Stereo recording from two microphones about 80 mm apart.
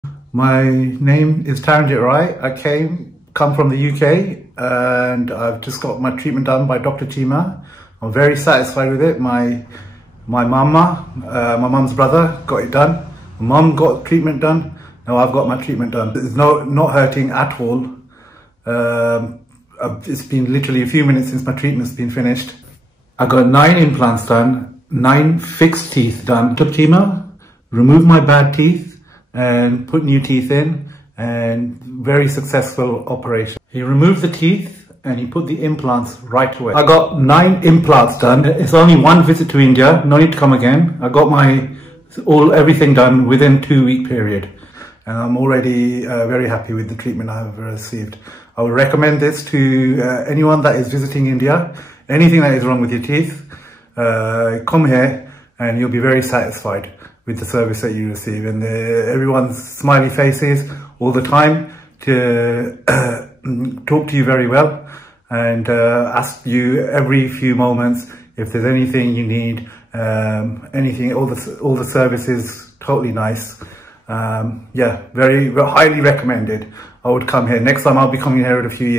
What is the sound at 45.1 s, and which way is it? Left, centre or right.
A man's voice, left.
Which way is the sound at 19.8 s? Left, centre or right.
Left.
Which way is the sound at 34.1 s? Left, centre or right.
Left.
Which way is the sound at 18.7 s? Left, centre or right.
Left.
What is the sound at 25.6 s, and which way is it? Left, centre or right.
A man's voice, left.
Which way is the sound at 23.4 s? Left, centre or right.
Left.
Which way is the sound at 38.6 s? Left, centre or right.
Centre.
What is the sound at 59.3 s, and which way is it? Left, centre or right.
Speech, left.